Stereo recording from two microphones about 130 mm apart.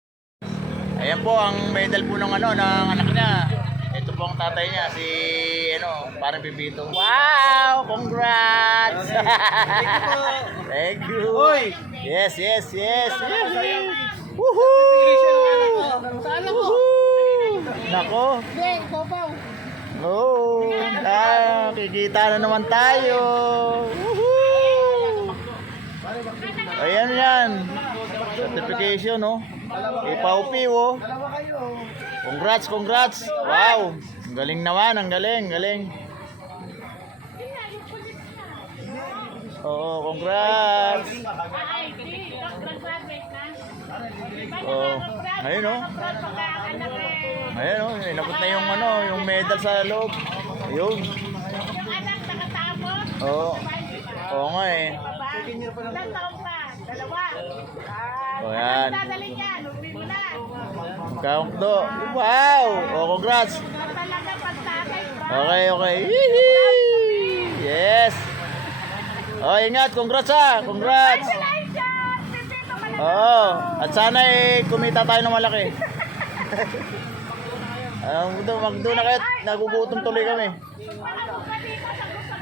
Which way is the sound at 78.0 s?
20° right (ahead or behind).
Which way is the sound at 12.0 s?
20° right (ahead or behind).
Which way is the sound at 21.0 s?
30° right (ahead or behind).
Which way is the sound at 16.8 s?
35° right (ahead or behind).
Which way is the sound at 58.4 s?
25° right (ahead or behind).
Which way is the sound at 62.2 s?
25° right (ahead or behind).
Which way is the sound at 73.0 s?
20° right (ahead or behind).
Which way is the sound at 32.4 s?
25° right (ahead or behind).